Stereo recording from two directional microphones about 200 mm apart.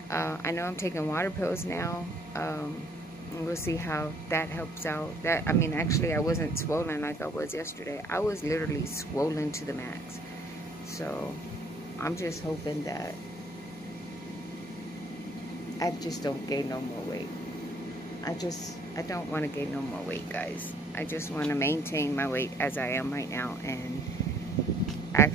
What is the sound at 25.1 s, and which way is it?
Speech, 15° left (ahead or behind).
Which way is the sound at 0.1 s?
15° left (ahead or behind).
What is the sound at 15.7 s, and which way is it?
Speech, 20° left (ahead or behind).